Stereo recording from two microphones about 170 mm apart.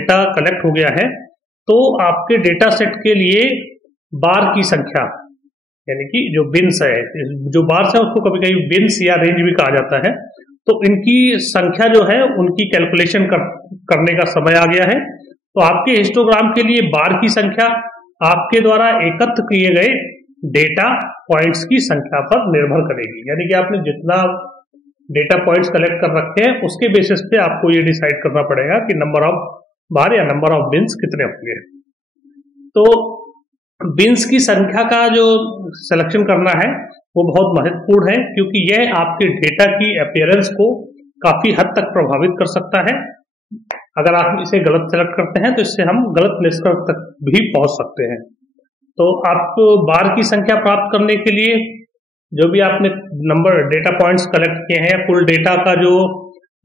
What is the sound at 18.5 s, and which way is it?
Speech, centre (ahead or behind).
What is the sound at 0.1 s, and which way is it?
Speech, 5° left (ahead or behind).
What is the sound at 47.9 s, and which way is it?
Speech, 5° left (ahead or behind).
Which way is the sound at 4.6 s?
5° left (ahead or behind).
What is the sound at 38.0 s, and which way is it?
Speech, 5° left (ahead or behind).